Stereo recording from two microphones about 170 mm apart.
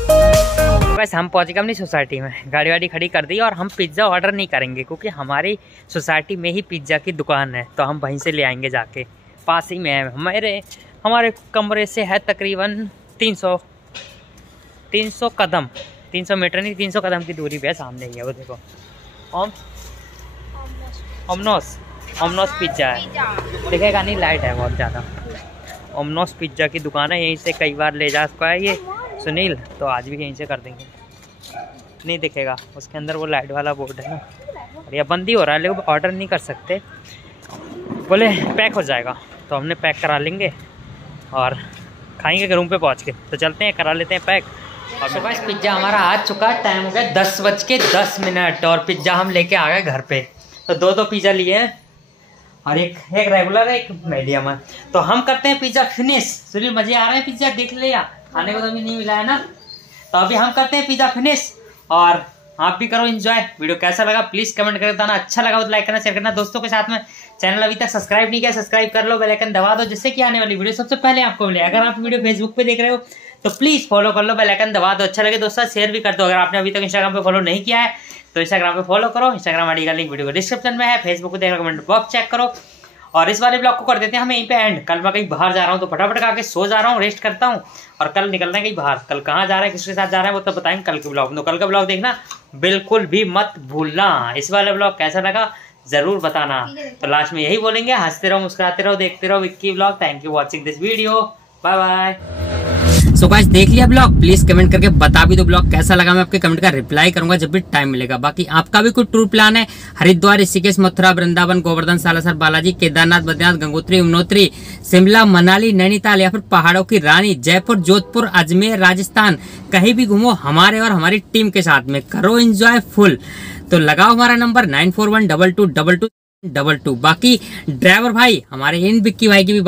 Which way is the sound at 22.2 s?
Centre (ahead or behind).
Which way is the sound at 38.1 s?
10° right (ahead or behind).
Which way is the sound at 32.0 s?
15° left (ahead or behind).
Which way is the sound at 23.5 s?
20° right (ahead or behind).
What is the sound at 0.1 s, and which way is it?
Speech, centre (ahead or behind).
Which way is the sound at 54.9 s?
5° left (ahead or behind).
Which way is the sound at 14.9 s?
10° right (ahead or behind).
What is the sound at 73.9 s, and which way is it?
Speech, 15° left (ahead or behind).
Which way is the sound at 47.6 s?
5° right (ahead or behind).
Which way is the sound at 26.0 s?
10° right (ahead or behind).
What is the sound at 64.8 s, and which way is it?
Speech, 10° left (ahead or behind).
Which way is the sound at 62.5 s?
10° left (ahead or behind).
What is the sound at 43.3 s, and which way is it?
A woman's voice, centre (ahead or behind).